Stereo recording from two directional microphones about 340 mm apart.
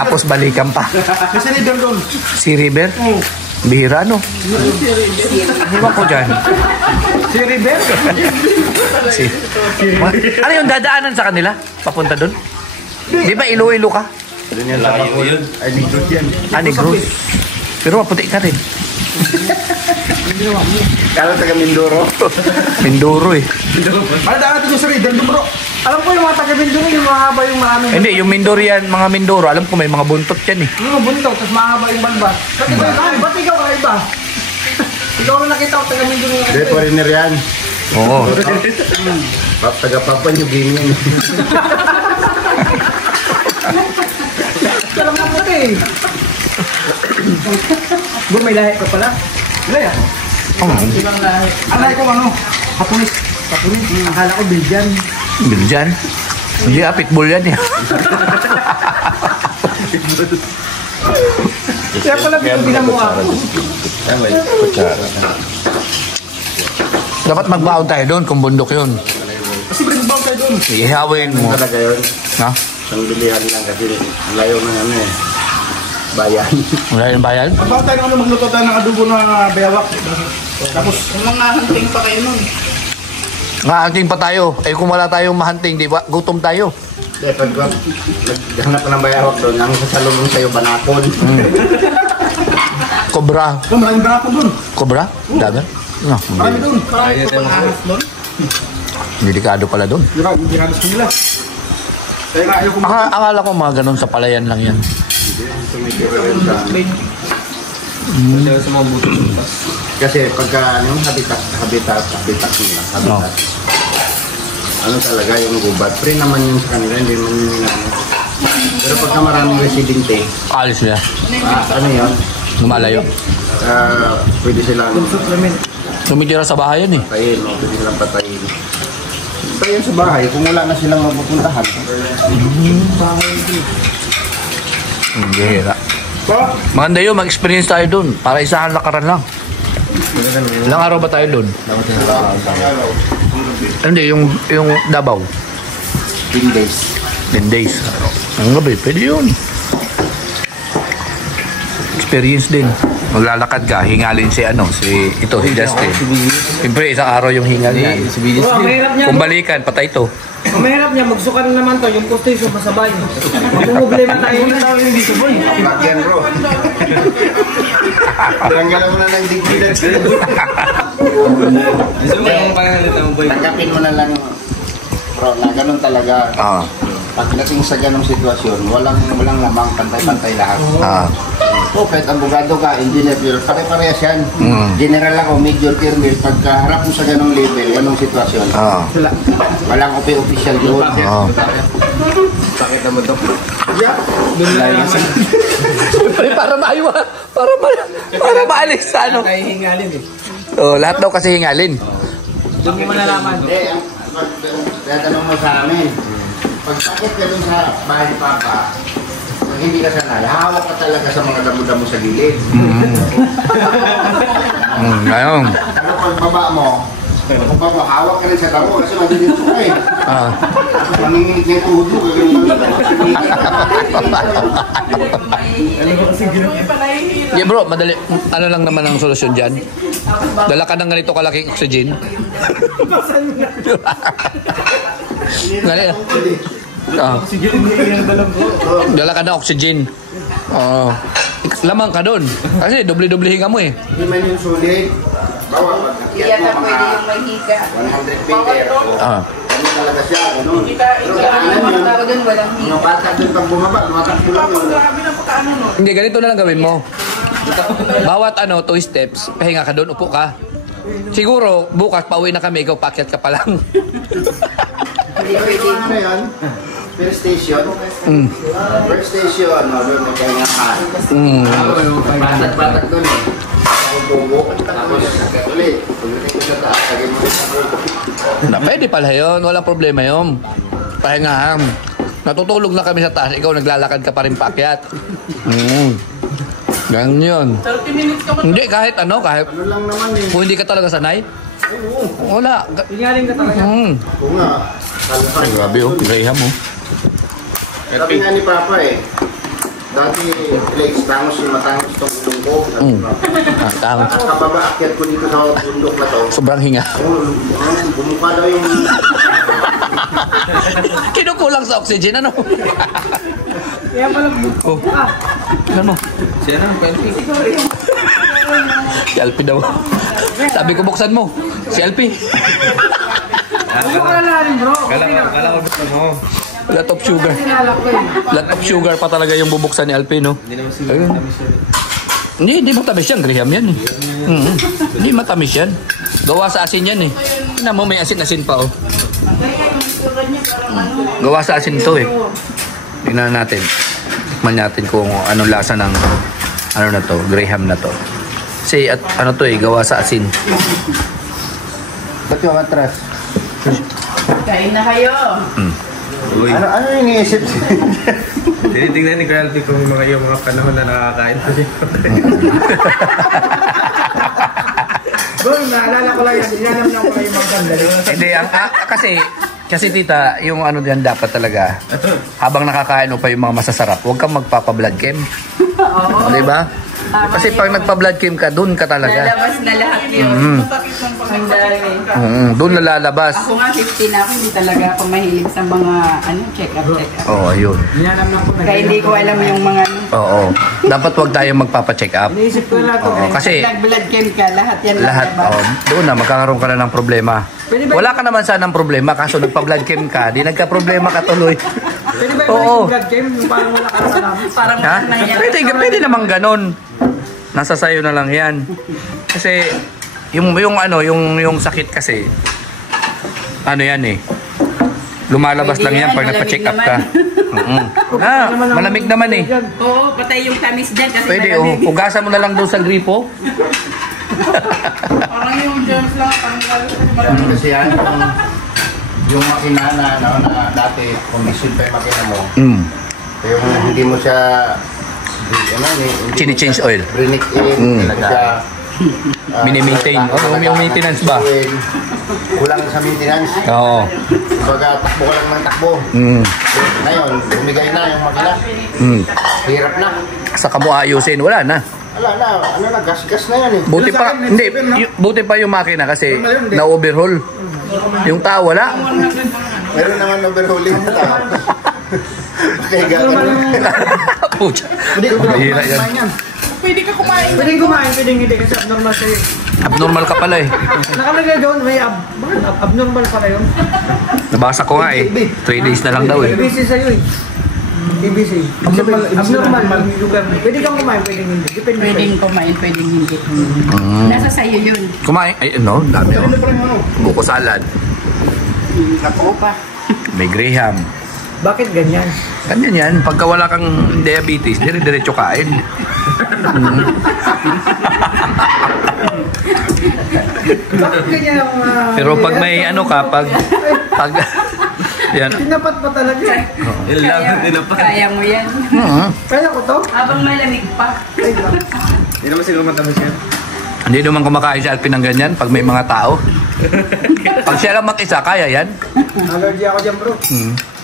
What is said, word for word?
Tapos balikan pa. Si River doon. Si River? Oo. Bihira, no? Si River. Hiwa ko dyan. Si River? Si, si River. Ano yung dadaanan sa kanila? Papunta doon? Di ba Iloilo ka? Doon yan sa ako yun. Ay, Negros yan. Ah, Negros. Pero maputi ka rin. Kala taga Mindoro. Mindoro eh. Ano daan natin yung sa River doon, bro? Alam ko yung mga taga Mindoro, yung mahaba yung maraming... Hindi, yung Mindoro yan, mga Mindoro, alam ko may mga buntot yan eh. Mga buntot, tapos mahaba yung balbas. Ba't ikaw, ba't ikaw ka iba? Ikaw na nakita ko taga Mindoro. Hindi, foreigner yan. Oo. Taga Papua New Guinea. Alam mo ko eh. Bro, may lahi ka pala? Lahi ako? Oo. Ibang lahi. Ang lahi ko ano? Hapunis. Hapunis. Akala ko Belgian. Belgian? Hindi ah, pitbull yan eh. Kaya pala pinagbilang mo ako. Dapat magbaon tayo doon kung bundok yun. Kasi magbaon tayo doon. Ihawin mo. Ha? Ang bilihan lang kasi layo ng ano eh. Bayan. Wala yung bayan? Magbaon tayo ng magluto tayo ng adobo na bayawak. Tapos mga hunting pa kayo nun. Nga-hunting pa tayo. Eh kung wala tayong mahunting, di ba? Gutom tayo. Eh, pag naghanap ka ng bayawak doon, ang sasalubong sa'yo, banakon. Mm. Cobra. Oh, maraming banakon doon. Cobra? Oh. Dagan? No. Marami doon. Marami pa pang-ahas doon. Delikado pala doon. Delikado sa kanila. Akala ko mga ganun sa palayan lang yan. Mm. Sa mga buto butas. Kasi pagka yung habitat, habitat, habitat nila, habitat. Oh. Ano talaga yung gubat? Pre naman yun sa kanila, hindi naman yun ano. Pero pagka maraming residente, alis niya. Ah, ano yun? Lumalayo. Uh, pwede sila tumitira sa bahay yan eh. Patayin, no? Pwede silang patayin. Patayin sa bahay, kung wala na silang mapupuntahan. Mm. Hindi, hira. Maganda yun, mag-experience tayo dun. Para isahan lakaran lang. Ilang araw ba tayo dun? Hindi, yung, yung Davao. ten days. ten days. Ang gabi, pwede yun. Experience din. Maglalakad ka, hingalin si ano, si ito, si Justin. Siyempre, isang araw yung hingal niya. Si Bilis din. Kung balikan, patay ito. Ang mahirap niya, magsukan naman to, yung postation masabay. Magpuproblema tayo na tayo yung visible. Bakyan bro. Tanggalan mo na ng dignidad. Tanggapin mo na lang bro, na ganun talaga. Ah. Pagdating sa ganung sitwasyon, walang walang lamang pantay-pantay lahat. Ah. O kahit abogado ka, engineer, pare-parehas yan. Mm. General ako, major, colonel, pagkaharap mo sa ganung level, ganung sitwasyon. Ah. Walang O P official doon. Ah. Bakit naman ito? Yeah. Para maiwa, para ma para maalis sa ano. Kaya hingalin eh. Oh, lahat daw kasi hingalin. Doon mo malalaman. Eh, tatanong mo sa amin. Pagpakit ka dun sa bahay ni Papa, kung hindi ka sanay, hawak ka talaga sa mga damo-damo sa gilid. Mm. mm, ngayon. Pero pagbaba mo, kung mo, hawak ka rin sa damo kasi madilito ka eh. Ah. Manginginig niya tudo, gagawin mo yeah bro, madali. Ano lang naman ang solusyon dyan? Dala ka ng ganito kalaking oxygen. Ngayon. Ah. Dala ka ng oxygen. Oo. Lamang ka doon. Kasi doble-doble higa mo eh. Hindi man yung sulit. Iya na pwede yung may higa. one hundred meter. Ah. Ano talaga siya? Ano? Pero daanan yun. Mabatak doon pag bumaba. Mabatak doon yun. Hindi, ganito na lang gawin mo. Bawat ano, two steps, pahinga ka doon, upo ka. Siguro, bukas, pauwi na kami, ikaw pakyat ka pa lang. Ano yan? First station. Mm. First station, doon na kaya nga. Mm. Batat-batat doon eh. Pupo, tapos ulit. Pagdating ko sa taas, sagay mo sa pupo. Pwede pala yun, walang problema yun. Pahingahan. Natutulog na kami sa taas, ikaw naglalakad ka pa rin paakyat. Mm. Ganyan yun. thirty minutes ka ba? Hindi, kahit ano, kahit... Ano lang naman eh. Kung hindi ka talaga sanay? Oo. Wala. Hingaling ka talaga. Mm. Oo nga. Ay, grabe oh, Graham oh. Sabi nga ni Papa eh. Dati, Flex, tangos yung matangos itong ulong ko. Mm. Ah, tangos. Kapaba, akyat ko dito sa bundok na to. Sobrang hinga. Oo, bumuka daw yung... Kinukulang sa oxygen, ano? Kaya pala bumuka. Oh. Ano? Siya na, Pelpi. Si Alpi daw. Sabi ko, buksan mo. Si Alpi. Kala ko gusto mo. Lot of sugar. Lot of sugar pa talaga yung bubuksan ni Alpi, no? Hindi naman sila matamis yan. Hindi, hindi matamis yan. Graham yan eh. Mm-hmm. Hindi matamis yan. Gawa sa asin yan eh. Tingnan mo, may asin-asin pa oh. Gawa sa asin to eh. Tingnan natin. Tikman natin kung anong lasa ng ano na to, Graham na to. Kasi at ano to eh, gawa sa asin. Ba't yung atras? Kain na kayo. Hmm. Ano, ano yung iniisip? Tinitingnan ni Graldi kung mga yung mga panahon na nakakain to dito. Boy, naalala ko lang yan. Inalam na ko lang yung maganda. Hindi, ang, ah, kasi kasi tita, yung ano diyan dapat talaga, habang nakakain mo pa yung mga masasarap, huwag kang magpapa-blood chem. Oo. Diba? Kasi pag nagpa-blood chem ka, doon ka talaga. Lalabas na lahat yun. Mm-hmm. Mm-hmm. Doon na lalabas. Ako nga, fifty na ako, hindi talaga ako mahilig sa mga ano, check-up, check-up. Oo, oh, ayun. Kaya hindi ko alam yung mga ano. Oo. Dapat huwag tayo magpapa-check up. Iniisip ko na ito. Kasi nag-blood chem ka, lahat yan lahat. Oh, doon na, magkakaroon ka na ng problema. Wala ka naman sanang problema, kaso nagpa-blood chem ka, di nagka-problema ka tuloy. Pwede ba yung blood chem? Parang wala ka naman. Parang pwede, pwede namang ganon. Nasa sayo na lang yan. Kasi yung yung ano, yung yung sakit kasi ano yan eh. Lumalabas lang yan pag nagpa-check up ka. Mm-hmm. Ah, malamig naman eh. Oo, patay yung tamis dyan kasi pwede, oh, pugasan mo na lang doon sa gripo. Parang yung germs lang, parang kasi yan, yung makina na, na, na dati, commission pa yung makina mo, mm. yung hindi mo siya, ano, hindi change oil. Brinik in, mm. hindi siya, uh, mini-maintain. Oh, yung maintenance ba? Kulang sa maintenance. Oo. Baga, takbo ka lang ng takbo. Mm. Ngayon, bumigay na yung makina. Mm. Hirap na. Sa kamo ayusin, wala na. Wala na, ano na, gas-gas na yan eh. Buti pa, hindi, buti pa yung makina kasi na-overhaul. Yung tao, wala. Meron naman overhauling na tao. Kaya gagawin. Pucha. Hindi ko kumain yan. Pwede ka kumain. Pwede kumain, pwede hindi kasi abnormal sa'yo. Abnormal ka pala eh. Nakalagay doon, may ab abnormal pala yun. Nabasa ko nga eh. Three days na lang daw eh. Busy sa'yo eh. T B C. Abnormal, abnormal lugar. Pwede kang kumain, pwede hindi. Depende pwedeng kumain, pwede hindi. Mm. Nasa sayo yun. Kumain, ay no, dami oh. Buko salad. Naku pa. May Graham. Bakit ganyan? Ganyan yan. Pagka wala kang diabetes, dire-diretso kain. Mm. Bakit ganyan ang... Uh, pero pag may ano ka, pag... pag yan. Tinapat pa talaga. Oh. Kaya, kaya mo yan. Uh-huh. Kaya ko to? Habang malamig pa. Hindi naman siguro matamis yan. Hindi naman kumakain si Alpin ng ganyan pag may mga tao. Pag siya lang mag-isa, kaya yan. Allergy ako dyan bro. Hmm.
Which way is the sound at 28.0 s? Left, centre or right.
Centre.